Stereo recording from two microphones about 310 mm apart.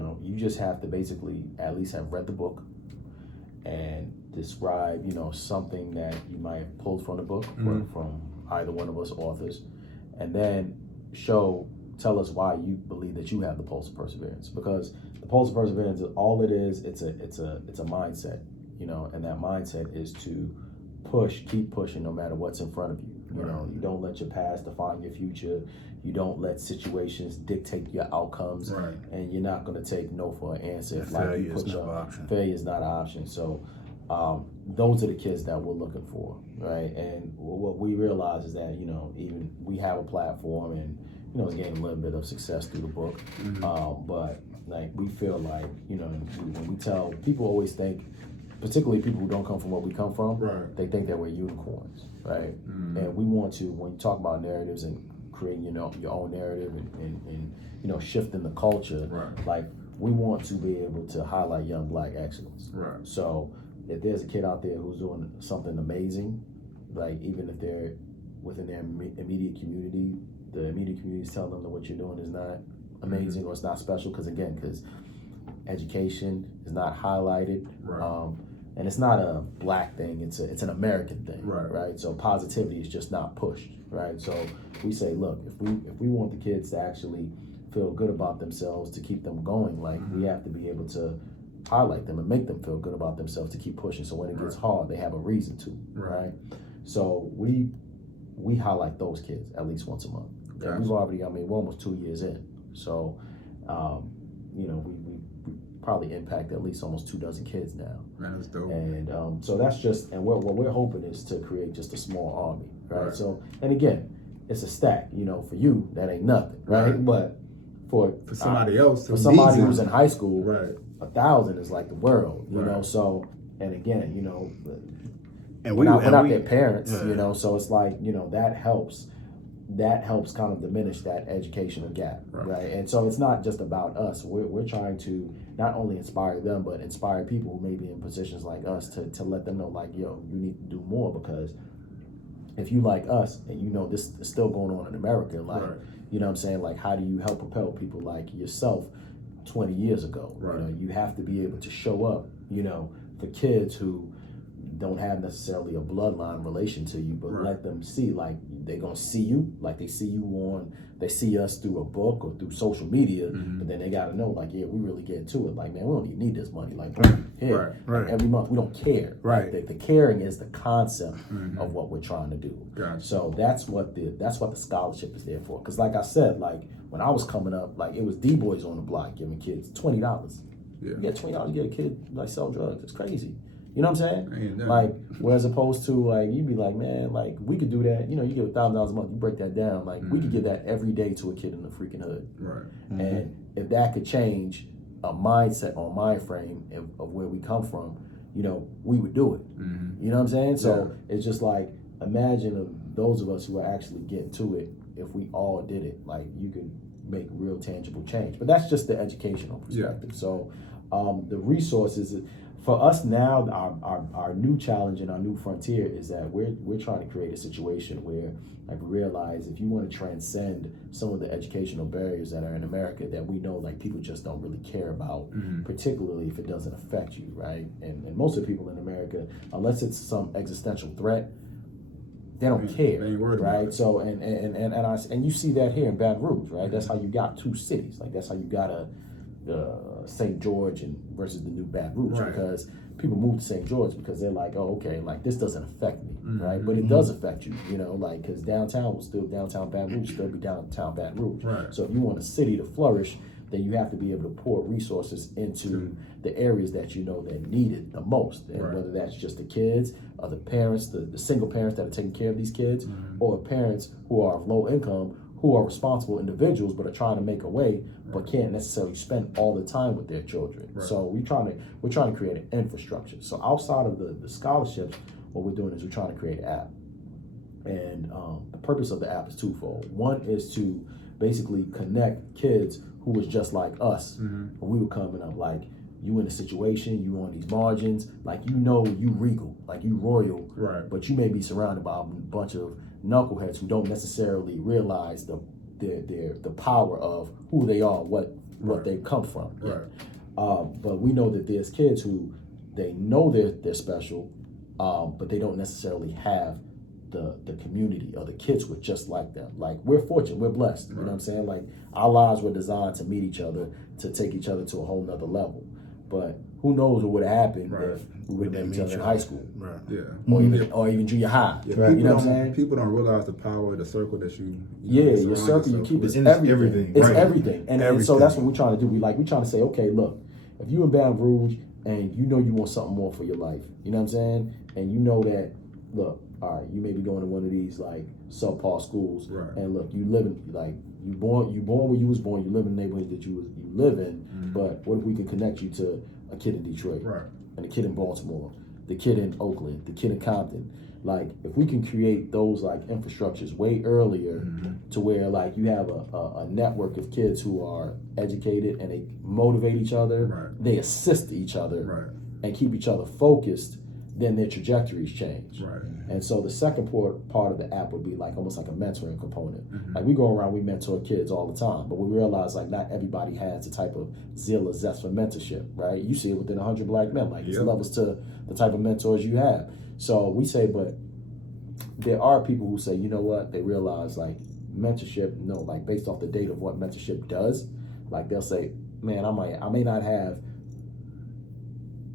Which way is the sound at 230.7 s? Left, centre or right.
Centre.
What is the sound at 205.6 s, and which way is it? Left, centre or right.
Speech, centre.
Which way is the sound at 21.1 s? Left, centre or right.
Centre.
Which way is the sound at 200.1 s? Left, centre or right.
Centre.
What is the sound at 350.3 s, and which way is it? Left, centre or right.
Speech, centre.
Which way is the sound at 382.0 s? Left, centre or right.
Centre.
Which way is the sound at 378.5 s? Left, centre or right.
Centre.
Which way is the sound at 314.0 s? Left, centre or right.
Centre.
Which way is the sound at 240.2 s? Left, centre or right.
Centre.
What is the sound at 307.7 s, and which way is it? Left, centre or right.
Speech, centre.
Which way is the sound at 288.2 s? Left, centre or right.
Centre.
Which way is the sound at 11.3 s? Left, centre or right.
Centre.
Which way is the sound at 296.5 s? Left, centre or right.
Centre.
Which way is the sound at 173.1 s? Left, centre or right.
Centre.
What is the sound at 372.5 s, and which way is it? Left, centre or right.
Speech, centre.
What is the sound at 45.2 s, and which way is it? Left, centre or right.
Speech, centre.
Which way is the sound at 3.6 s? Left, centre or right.
Centre.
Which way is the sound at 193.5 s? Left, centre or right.
Centre.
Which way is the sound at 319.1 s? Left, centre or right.
Centre.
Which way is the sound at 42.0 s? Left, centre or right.
Centre.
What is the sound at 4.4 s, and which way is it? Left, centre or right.
Speech, centre.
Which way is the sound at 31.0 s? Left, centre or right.
Centre.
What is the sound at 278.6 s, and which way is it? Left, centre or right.
Speech, centre.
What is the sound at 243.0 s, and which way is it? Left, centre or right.
Speech, centre.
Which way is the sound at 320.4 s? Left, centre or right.
Centre.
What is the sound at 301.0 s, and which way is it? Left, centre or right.
Speech, centre.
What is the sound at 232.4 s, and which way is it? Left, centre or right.
Speech, centre.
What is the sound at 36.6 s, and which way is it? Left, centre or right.
Speech, centre.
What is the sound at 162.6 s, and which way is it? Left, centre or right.
Speech, centre.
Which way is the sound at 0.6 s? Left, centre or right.
Centre.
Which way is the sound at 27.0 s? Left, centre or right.
Centre.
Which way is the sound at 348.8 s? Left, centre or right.
Centre.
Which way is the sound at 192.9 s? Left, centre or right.
Centre.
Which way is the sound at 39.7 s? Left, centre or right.
Centre.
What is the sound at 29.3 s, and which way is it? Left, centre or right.
Speech, centre.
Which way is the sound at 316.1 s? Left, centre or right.
Centre.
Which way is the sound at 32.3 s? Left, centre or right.
Centre.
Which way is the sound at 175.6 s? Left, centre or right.
Centre.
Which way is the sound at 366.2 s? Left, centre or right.
Centre.